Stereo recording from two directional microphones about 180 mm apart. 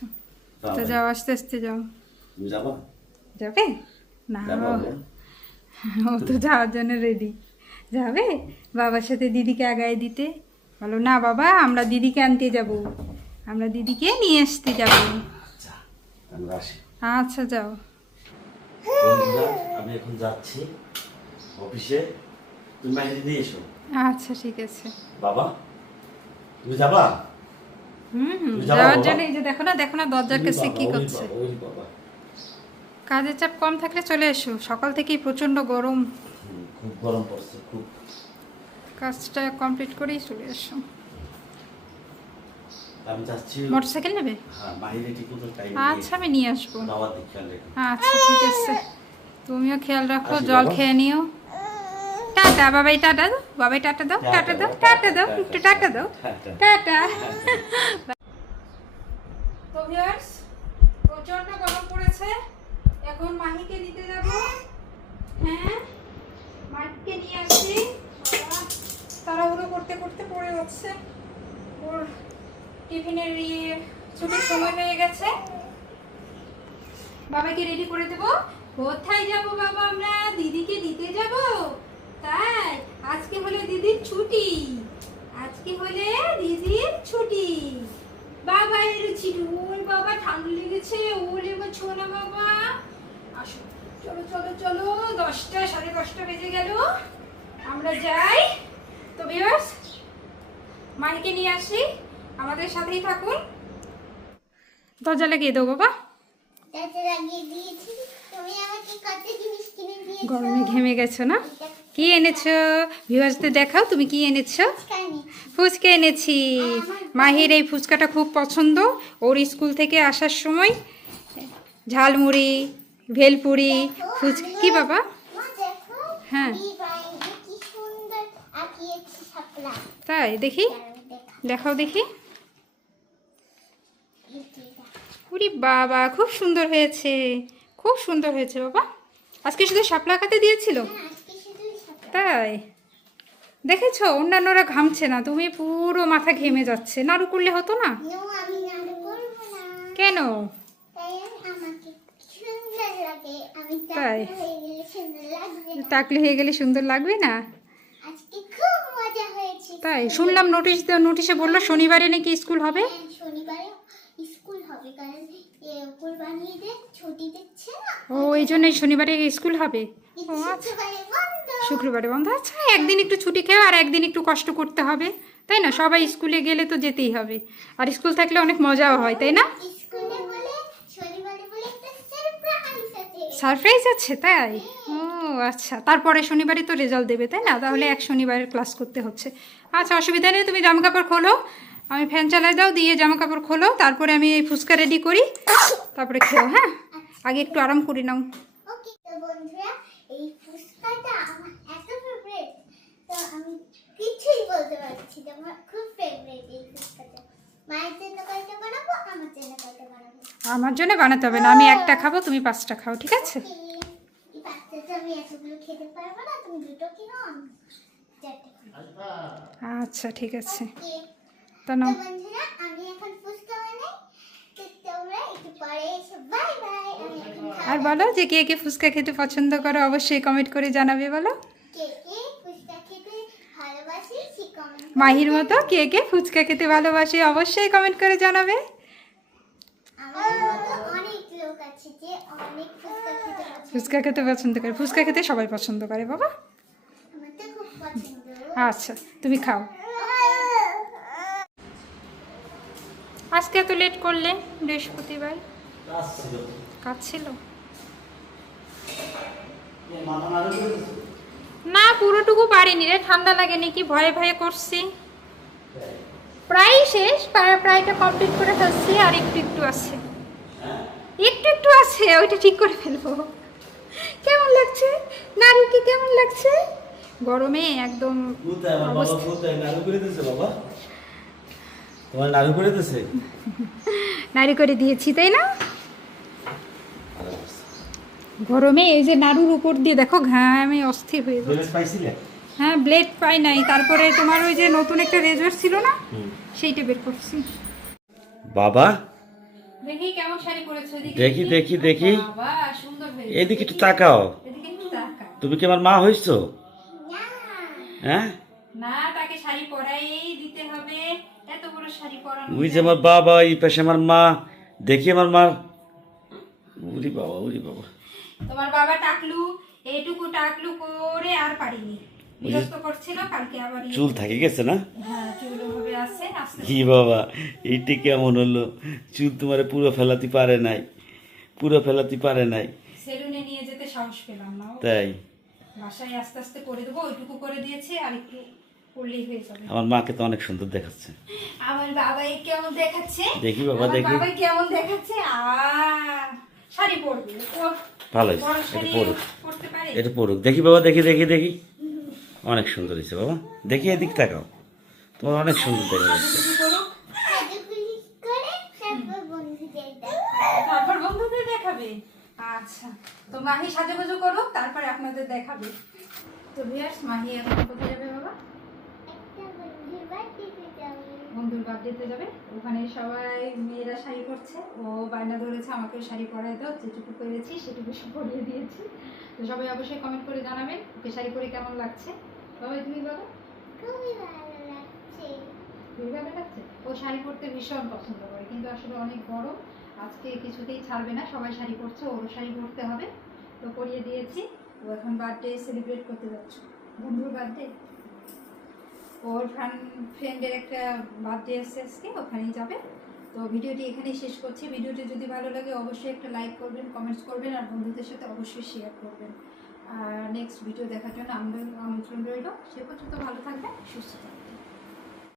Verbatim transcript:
তো যাও, আস্তে আস্তে যাও। তুমি যাবা? যাবে না, ও তো যাওয়ার জন্য রেডি। যাবে বাবার সাথে দিদিকে আগায় দিতে? বলো না বাবা, আমরা দিদিকে আনতে যাব, আমরা দিদিকে নিয়ে আসতে যাব। আচ্ছা যাও। আমি এখন যাচ্ছি অফিসে, তুমি বাইরে দিয়ে এসো। আচ্ছা ঠিক আছে। বাবা তুমি যাবা? হুম যাওয়ার জন্য এই যে দেখো না, দেখো না দরজার কাছে কি করছে। কাজের চাপ কম থাকলে চলে এসো, সকাল থেকেই প্রচন্ড গরম, খুব গরম পড়ছে, খুব। কাজটা কমপ্লিট করেই চলে এসো। আমি যাচ্ছি। মোটরসাইকেল নেবে? হ্যাঁ বাইরে ঠিক মতো টাইম। আচ্ছা আমি নিয়ে আসবো। বাবা খেয়াল রেখো। আচ্ছা ঠিক আছে, তুমিও খেয়াল রাখো, জল খেয়ে নিও। টাটা বাবাই, টাটা দাও বাবাই, টাটা দাও, টাটা দাও, টাটা দাও, একটু টাটা দাও, টাটা। তো ভিউয়ার্স, প্রচন্ড গরম পড়েছে, এখন মাহিকে দিতে যাব। হ্যাঁ মাহিকে নিয়ে আসি। তাড়াহুড়ো করতে করতে পড়ে যাচ্ছে, ওর টিফিনের ছুটির সময় হয়ে গেছে। বাবাকে রেডি করে দেবো। কোথায় যাব বাবা? আমরা দিদিকে দিতে যাব। তাই আজকে হলে দিদির ছুটি, আজকে হলে দিদির ছুটি। বাবা এসেছি, ওর বাবা ঠান্ডা লেগেছে, ওর এবার ছোনা বাবা। আসো চলো চলো চলো, দশটা সাড়ে দশটা বেজে গেল, আমরা যাই। তো ভিউয়ার্স, মাহিকে নিয়ে আসি, আমাদের সাথেই থাকুন। দরজা লাগিয়ে দাও বাবা। গরমে ঘেমে গেছো না? কি এনেছো ভিউয়ার্সদের দেখাও, তুমি কি এনেছো? ফুচকা এনেছি। মাহির এই ফুচকাটা খুব পছন্দ, ওর স্কুল থেকে আসার সময় ঝালমুড়ি, ভেলপুরি, ফুচকা। কি বাবা? হ্যাঁ তাই দেখি, দেখাও দেখি। উরি বাবা, খুব সুন্দর হয়েছে, খুব সুন্দর হয়েছে বাবা। আজকে শুধু শাপলা আঁকাতে দিয়েছিল? তাই দেখেছো, অন্যান্যরা ঘামছে না, তুমি পুরো মাথা ঘেমে যাচ্ছে। নাড়ু করলে হতো না? কেন? তাই টাকলি হয়ে গেলে সুন্দর লাগবে না? তাই শুনলাম, নোটিশ নোটিশে বললো শনিবারে নাকি স্কুল হবে। ও এই জন্যই শনিবারে স্কুল হবে। ও আচ্ছা, শুক্রবারে বন্ধ। আচ্ছা একদিন একটু ছুটি খেয়ে আর একদিন একটু কষ্ট করতে হবে, তাই না? সবাই স্কুলে গেলে তো যেতেই হবে, আর স্কুল থাকলে অনেক মজাও হয়, তাই না? সারপ্রাইজ আছে তাই? ও আচ্ছা, তারপরে শনিবারই তো রেজাল্ট দেবে, তাই না? তাহলে এক শনিবারের ক্লাস করতে হচ্ছে। আচ্ছা অসুবিধা নেই, তুমি জামা কাপড় খোলো, আমি ফ্যান চালাই দাও, দিয়ে জামা কাপড় খোলো, তারপরে আমি এই ফুচকা রেডি করি, তারপরে খেও। হ্যাঁ আগে একটু আরাম করে নাও। ওকে তো বন্ধুরা, এই ফুচকাটা আমার এত ফেভারিট, তো আমি কিছুই বলতে পারছি না, আমার খুব ফেভারিট এই ফুচকাটা। মায়ের জন্য কয়টা বানাবো, আমার জন্য কয়টা বানাবো? আমার জন্য বানাতে হবে না, আমি একটা খাবো, তুমি পাঁচটা খাও, ঠিক আছে? এই পাঁচটা আমি এতগুলো খেতে পারবো না, তুমি দুটো খেও। আচ্ছা ঠিক আছে তো নাও বন্ধুরা আমি এখন ফুচকা বানাই তো তোমরা একটু পরে এসে বাই বাই আমি এখন আর বলো যে কে কে ফুচকা খেতে পছন্দ করো অবশ্যই কমেন্ট করে জানাবে বলো কে কে ফুচকা খেতে ভালোবাসে সেই কমেন্ট মাহির মতো কে কে ফুচকা খেতে ভালোবাসে অবশ্যই কমেন্ট করে জানাবে আমার মতো অনেক লোক আছে যে অনেক ফুচকা খেতে ফুচকা খেতে পছন্দ করে ফুচকা খেতে সবাই পছন্দ করে বাবা আমার তো খুব পছন্দ আচ্ছা তুমি খাও আজকে এত লেট করলে বৃহস্পতিবার কাজ ছিল না পুরোটুকু পারিনি রে ঠান্ডা লাগেনি কি ভয়ে ভয়ে করছি প্রায় শেষ প্রায়টা কমপ্লিট করে ফেলছি আর একটু একটু আছে একটু একটু আছে ওইটা ঠিক করে ফেলবো কেমন লাগছে নারু কি কেমন লাগছে গরমে একদম নারু করে দিয়েছে বাবা তোমার নারু করে দিয়েছে নারু করে দিয়েছি তাই না গরমে এই যে নাড়ুর উপর দিয়ে দেখো ঘামে অস্থির হয়ে যাচ্ছে হ্যাঁ ব্লেড পাই নাই তারপরে তোমার ওই যে নতুন একটা রেজর ছিল না সেইটা বের করছি বাবা দেখি কেমন শাড়ি পরেছো দেখি দেখি দেখি বাবা সুন্দর হয়েছে এদিকে একটু তাকাও এদিকে একটু তাকাও তুমি কি আমার মা হইছো না হ্যাঁ না তাকে শাড়ি পরাই দিতে হবে এত বড় শাড়ি পরানো ওই যে আমার বাবা এই পাশে আমার মা দেখি আমার মা ওরে বাবা ওরে বাবা তোমার বাবা টাকলু এইটুকু টাকলু করে আর পারিনি বিরক্ত করছিল কালকে আবার চুল থাকে গেছে না হ্যাঁ চুল হবে আছে আস্তে কি বাবা এইটা কেমন হলো চুল তোমারে পুরো ফেলাতে পারে নাই পুরো ফেলাতে পারে নাই সেলুনে নিয়ে যেতে সাহস পেলাম না তাই বাসায় আস্তে আস্তে করে দেব ওইটুকু করে দিয়েছে আর একটু করলেই হয়ে যাবে আমার মাকে তো অনেক সুন্দর দেখাচ্ছে আমার বাবাই কেমন দেখাচ্ছে দেখি বাবা দেখি বাবাই কেমন দেখাচ্ছে আ শাড়ি পরবে ও ভালো এটা পরুক পরতে পারে এটা পরুক দেখি বাবা দেখি দেখি দেখি অনেক সুন্দর হয়েছে বাবা দেখি এদিক তাকাও তোমার অনেক সুন্দর দেখা যাচ্ছে তারপর বন্ধুদের দেখাবে আচ্ছা তো মাহি সাজুগুজু করুক তারপরে আপনাদের দেখাবে তো ভিউয়ার্স মাহি এখন কোথায় যাবে বাবা বন্ধুর বার্থডেতে যাবে ওখানে সবাই মেয়েরা শাড়ি পরছে ও বায়না ধরেছে আমাকে শাড়ি পরাই দাও যেটুকু পেরেছি সেটুকু পরিয়ে দিয়েছি তো সবাই অবশ্যই কমেন্ট করে জানাবেন ওকে শাড়ি পরে কেমন লাগছে সবাই তুমি বলো খুবই ভালো লাগছে খুবই ভালো লাগছে ও শাড়ি পরতে ভীষণ পছন্দ করে কিন্তু আসলে অনেক বড় আজকে কিছুতেই ছাড়বে না সবাই শাড়ি পরছে ওরও শাড়ি পরতে হবে তো পরিয়ে দিয়েছি ও এখন বার্থডে সেলিব্রেট করতে যাচ্ছে বন্ধুর বার্থডে ওর ফ্রেন্ডের একটা বার্থডে আছে আজকে ওখানেই যাবে তো ভিডিওটি এখানেই শেষ করছি ভিডিওটি যদি ভালো লাগে অবশ্যই একটা লাইক করবেন কমেন্টস করবেন আর বন্ধুদের সাথে অবশ্যই শেয়ার করবেন আর নেক্সট ভিডিও দেখার জন্য আমন্ত্রণ রইল সে পর্যন্ত ভালো থাকবেন সুস্থ থাকবেন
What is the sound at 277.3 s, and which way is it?
A woman's voice, centre (ahead or behind).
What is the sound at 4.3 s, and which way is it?
A woman's voice, centre (ahead or behind).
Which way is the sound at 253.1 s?
Centre (ahead or behind).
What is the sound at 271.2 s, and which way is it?
A woman's voice, 5° left (ahead or behind).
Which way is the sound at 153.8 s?
10° left (ahead or behind).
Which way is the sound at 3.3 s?
15° left (ahead or behind).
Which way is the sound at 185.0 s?
Centre (ahead or behind).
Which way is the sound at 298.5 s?
5° right (ahead or behind).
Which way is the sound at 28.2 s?
10° left (ahead or behind).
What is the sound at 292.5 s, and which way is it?
A child's voice, 10° right (ahead or behind).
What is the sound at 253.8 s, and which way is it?
A woman's voice, centre (ahead or behind).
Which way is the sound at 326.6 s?
5° left (ahead or behind).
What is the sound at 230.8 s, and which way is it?
A woman's voice, centre (ahead or behind).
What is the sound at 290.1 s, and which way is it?
A woman's voice, 10° left (ahead or behind).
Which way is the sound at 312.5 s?
Centre (ahead or behind).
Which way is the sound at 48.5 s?
Centre (ahead or behind).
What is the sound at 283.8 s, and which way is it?
A woman's voice, 5° left (ahead or behind).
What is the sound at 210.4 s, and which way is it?
A woman's voice, centre (ahead or behind).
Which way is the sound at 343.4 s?
5° left (ahead or behind).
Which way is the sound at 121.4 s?
Centre (ahead or behind).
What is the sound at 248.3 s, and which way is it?
A woman's voice, centre (ahead or behind).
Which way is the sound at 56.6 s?
10° left (ahead or behind).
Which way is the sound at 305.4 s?
5° left (ahead or behind).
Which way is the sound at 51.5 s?
15° left (ahead or behind).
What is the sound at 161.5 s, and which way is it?
Speech, 10° left (ahead or behind).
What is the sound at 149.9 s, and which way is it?
Speech, centre (ahead or behind).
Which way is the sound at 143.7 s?
10° left (ahead or behind).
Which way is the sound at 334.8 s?
Centre (ahead or behind).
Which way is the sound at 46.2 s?
Centre (ahead or behind).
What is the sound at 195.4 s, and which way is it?
Sneeze, 15° left (ahead or behind).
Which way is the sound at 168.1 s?
5° left (ahead or behind).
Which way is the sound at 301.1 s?
5° left (ahead or behind).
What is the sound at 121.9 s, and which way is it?
A woman's voice, centre (ahead or behind).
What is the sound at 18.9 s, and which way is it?
Babbling, 15° left (ahead or behind).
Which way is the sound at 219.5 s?
Centre (ahead or behind).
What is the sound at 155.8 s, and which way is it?
Speech, 15° left (ahead or behind).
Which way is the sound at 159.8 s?
15° left (ahead or behind).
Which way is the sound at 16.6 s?
Centre (ahead or behind).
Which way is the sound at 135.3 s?
5° left (ahead or behind).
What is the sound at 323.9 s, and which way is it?
Speech, 5° left (ahead or behind).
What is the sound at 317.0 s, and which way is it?
Speech, 5° right (ahead or behind).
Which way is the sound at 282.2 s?
15° right (ahead or behind).